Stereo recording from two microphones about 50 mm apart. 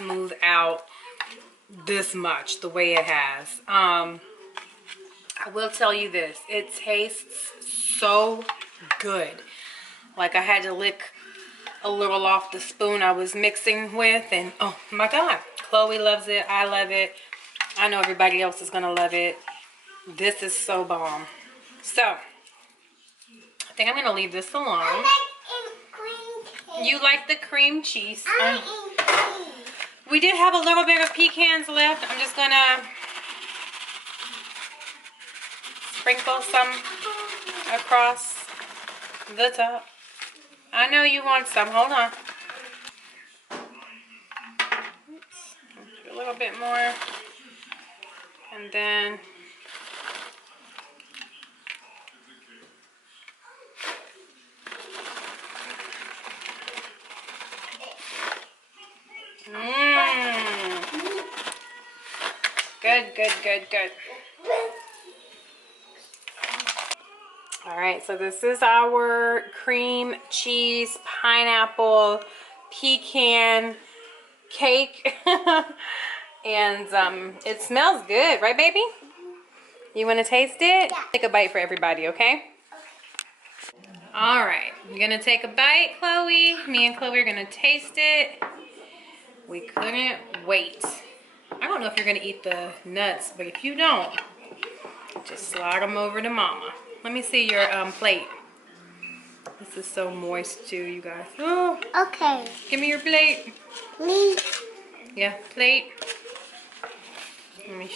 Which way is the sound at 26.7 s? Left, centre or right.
Centre.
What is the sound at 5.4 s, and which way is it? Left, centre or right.
Speech, centre.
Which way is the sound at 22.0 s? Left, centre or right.
Centre.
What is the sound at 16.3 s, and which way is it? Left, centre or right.
Stir, centre.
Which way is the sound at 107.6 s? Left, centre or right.
Centre.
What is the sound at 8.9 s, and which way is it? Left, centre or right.
Stir, centre.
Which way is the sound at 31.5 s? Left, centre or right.
Centre.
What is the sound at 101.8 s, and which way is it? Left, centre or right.
A child's voice, centre.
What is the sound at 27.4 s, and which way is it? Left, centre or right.
A man's voice, centre.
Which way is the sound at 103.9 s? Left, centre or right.
Right.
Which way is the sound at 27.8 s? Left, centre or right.
Left.